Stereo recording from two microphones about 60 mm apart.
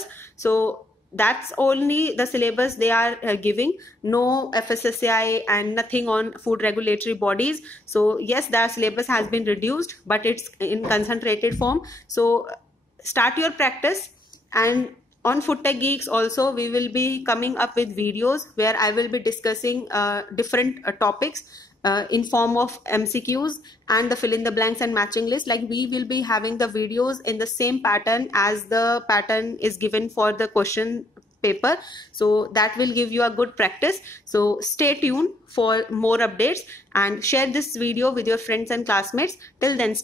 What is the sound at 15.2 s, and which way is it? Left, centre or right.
A woman's voice, left.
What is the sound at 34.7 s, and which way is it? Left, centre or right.
A woman's voice, left.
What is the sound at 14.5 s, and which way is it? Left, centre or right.
Speech, left.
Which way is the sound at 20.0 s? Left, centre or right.
Left.